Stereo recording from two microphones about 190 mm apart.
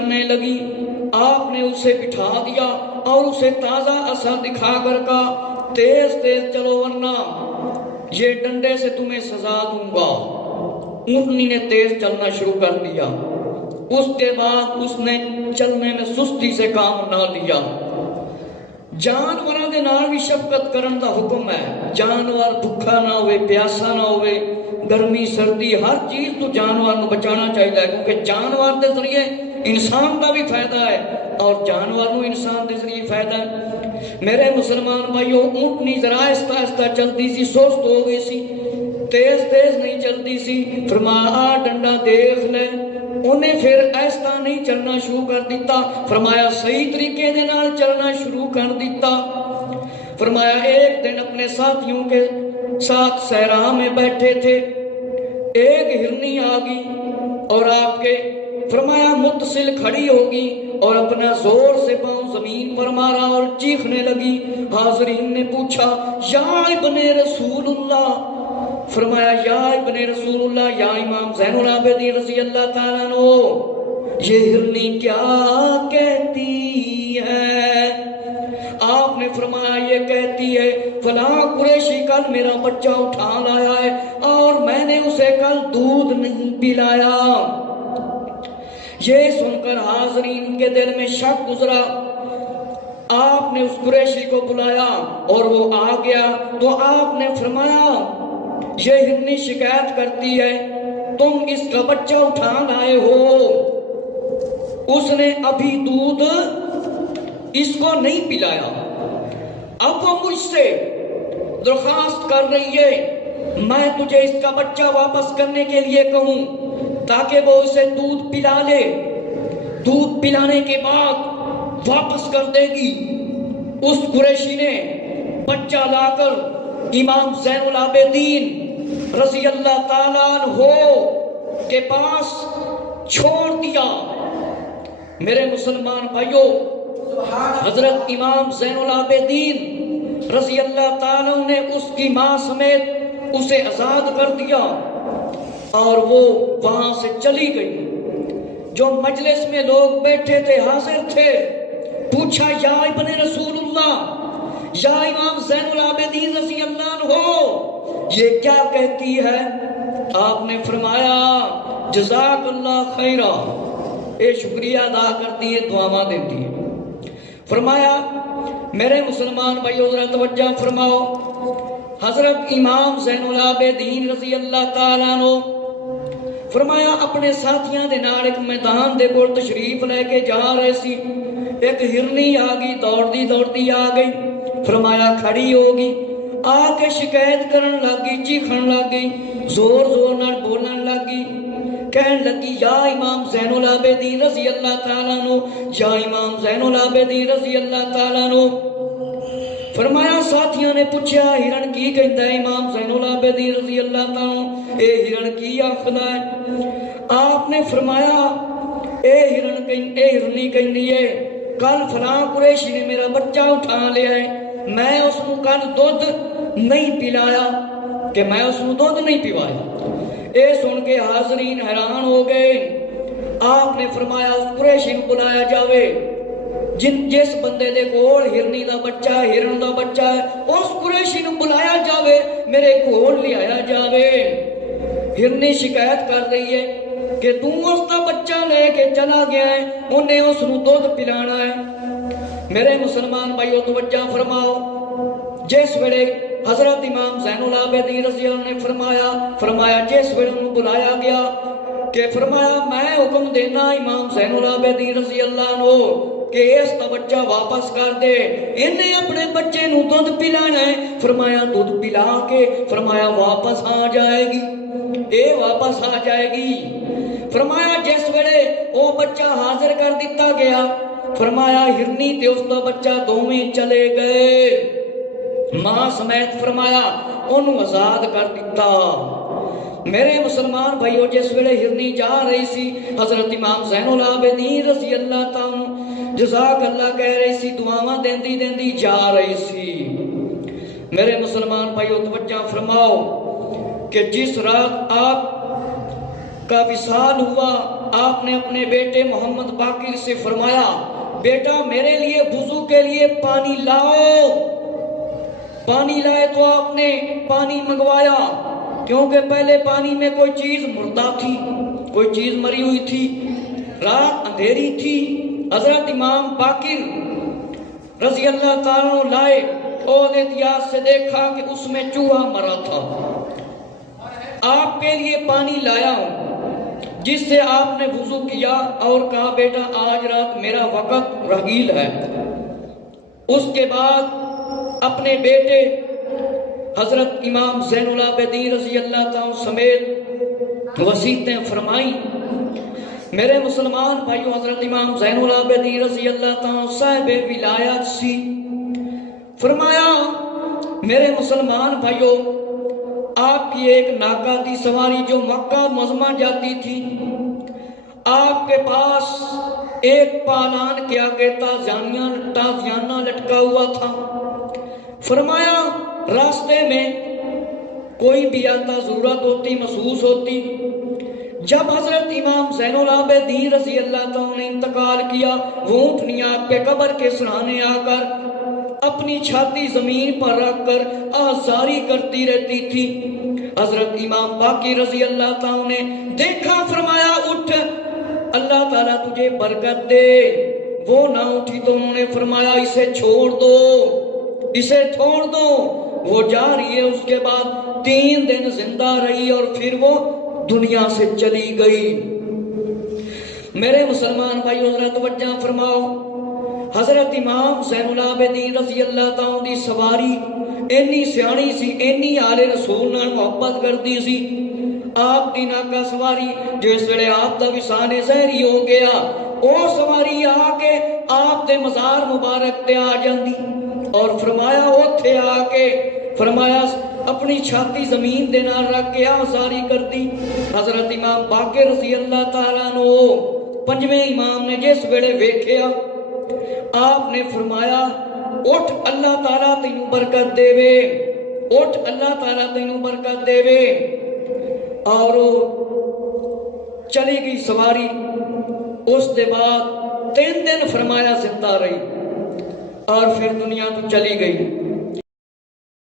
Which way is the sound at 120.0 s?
60° left (ahead or behind).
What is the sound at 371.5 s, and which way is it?
Speech, 65° left (ahead or behind).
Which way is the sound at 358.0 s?
60° left (ahead or behind).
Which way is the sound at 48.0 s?
65° left (ahead or behind).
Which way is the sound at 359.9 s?
60° left (ahead or behind).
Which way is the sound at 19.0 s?
60° left (ahead or behind).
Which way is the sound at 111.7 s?
60° left (ahead or behind).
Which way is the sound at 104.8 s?
65° left (ahead or behind).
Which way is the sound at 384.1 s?
65° left (ahead or behind).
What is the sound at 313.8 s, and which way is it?
A man's voice, 60° left (ahead or behind).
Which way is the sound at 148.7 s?
60° left (ahead or behind).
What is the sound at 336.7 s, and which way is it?
A man's voice, 60° left (ahead or behind).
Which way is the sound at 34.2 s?
65° left (ahead or behind).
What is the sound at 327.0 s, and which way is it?
A man's voice, 60° left (ahead or behind).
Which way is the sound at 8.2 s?
60° left (ahead or behind).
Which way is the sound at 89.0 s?
65° left (ahead or behind).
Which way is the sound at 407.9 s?
65° left (ahead or behind).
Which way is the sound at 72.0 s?
60° left (ahead or behind).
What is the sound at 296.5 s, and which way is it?
A man's voice, 60° left (ahead or behind).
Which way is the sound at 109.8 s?
60° left (ahead or behind).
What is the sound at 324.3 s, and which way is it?
A man's voice, 60° left (ahead or behind).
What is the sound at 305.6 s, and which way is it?
A man's voice, 60° left (ahead or behind).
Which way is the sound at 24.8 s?
60° left (ahead or behind).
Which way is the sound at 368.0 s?
60° left (ahead or behind).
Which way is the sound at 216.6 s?
60° left (ahead or behind).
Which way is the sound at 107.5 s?
65° left (ahead or behind).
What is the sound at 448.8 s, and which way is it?
A woman's voice, 60° left (ahead or behind).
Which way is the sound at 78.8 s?
60° left (ahead or behind).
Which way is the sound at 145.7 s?
65° left (ahead or behind).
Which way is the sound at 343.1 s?
65° left (ahead or behind).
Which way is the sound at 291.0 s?
60° left (ahead or behind).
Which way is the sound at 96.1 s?
60° left (ahead or behind).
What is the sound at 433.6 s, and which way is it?
A woman's voice, 60° left (ahead or behind).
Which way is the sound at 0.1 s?
65° left (ahead or behind).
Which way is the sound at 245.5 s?
65° left (ahead or behind).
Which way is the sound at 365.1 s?
60° left (ahead or behind).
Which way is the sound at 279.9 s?
60° left (ahead or behind).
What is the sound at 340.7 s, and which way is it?
A man's voice, 60° left (ahead or behind).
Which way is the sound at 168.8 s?
65° left (ahead or behind).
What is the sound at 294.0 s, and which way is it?
A man's voice, 60° left (ahead or behind).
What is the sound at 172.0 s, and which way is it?
A man's voice, 60° left (ahead or behind).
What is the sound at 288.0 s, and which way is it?
A man's voice, 60° left (ahead or behind).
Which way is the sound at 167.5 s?
60° left (ahead or behind).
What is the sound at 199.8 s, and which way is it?
A man's voice, 60° left (ahead or behind).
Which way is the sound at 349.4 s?
65° left (ahead or behind).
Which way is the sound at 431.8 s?
60° left (ahead or behind).